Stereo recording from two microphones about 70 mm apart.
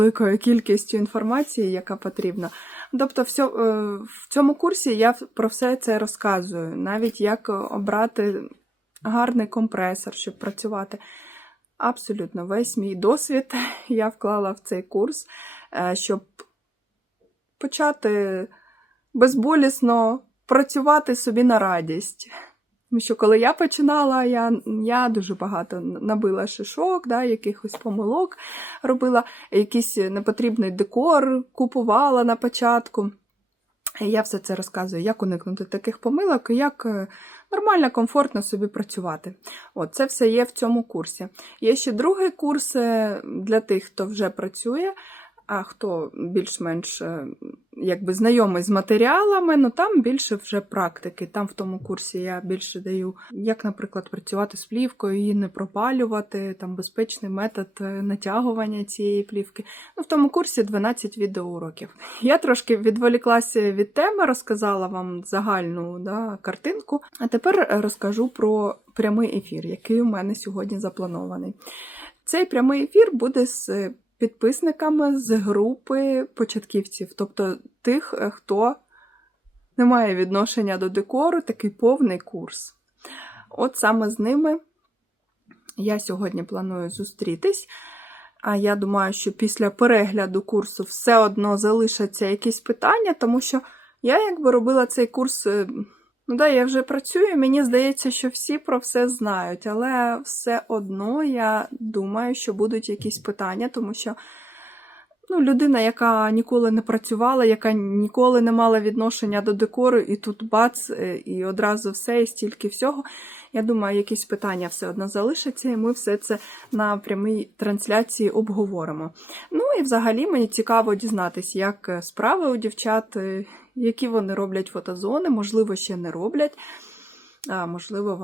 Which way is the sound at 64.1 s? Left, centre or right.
Right.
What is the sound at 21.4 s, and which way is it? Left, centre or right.
Speech, right.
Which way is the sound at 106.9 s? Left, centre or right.
Right.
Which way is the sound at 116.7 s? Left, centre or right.
Centre.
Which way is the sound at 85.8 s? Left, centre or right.
Right.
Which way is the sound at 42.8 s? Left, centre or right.
Right.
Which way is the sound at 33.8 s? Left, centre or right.
Right.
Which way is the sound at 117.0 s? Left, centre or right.
Right.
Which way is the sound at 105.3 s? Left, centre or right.
Right.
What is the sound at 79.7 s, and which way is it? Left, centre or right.
Speech, right.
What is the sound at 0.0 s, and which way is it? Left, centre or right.
Speech, right.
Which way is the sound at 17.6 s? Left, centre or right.
Right.